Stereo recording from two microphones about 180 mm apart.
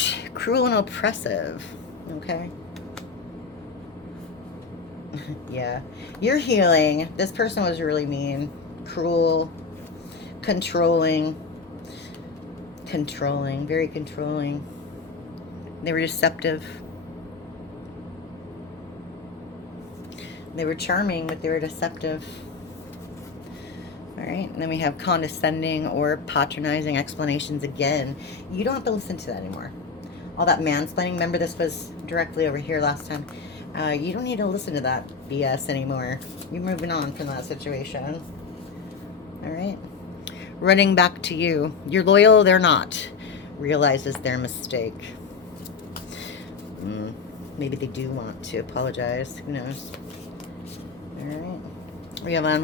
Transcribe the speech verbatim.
cruel and oppressive, okay? Yeah, you're healing. This person was really mean, cruel, controlling, controlling, very controlling. They were deceptive. They were charming, but they were deceptive. All right, and then we have condescending or patronizing explanations again. You don't have to listen to that anymore. All that mansplaining, remember this was directly over here last time. Uh, you don't need to listen to that B S anymore. You're moving on from that situation. All right, running back to you. You're loyal, they're not. Realizes their mistake. Mm, maybe they do want to apologize, who knows? All right, we have on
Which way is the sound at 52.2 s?
90° left.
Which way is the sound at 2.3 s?
75° left (ahead or behind).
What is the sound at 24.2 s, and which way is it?
Speech, 70° left (ahead or behind).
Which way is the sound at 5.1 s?
70° left (ahead or behind).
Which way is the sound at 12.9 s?
70° left (ahead or behind).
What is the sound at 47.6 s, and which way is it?
Speech, 85° left.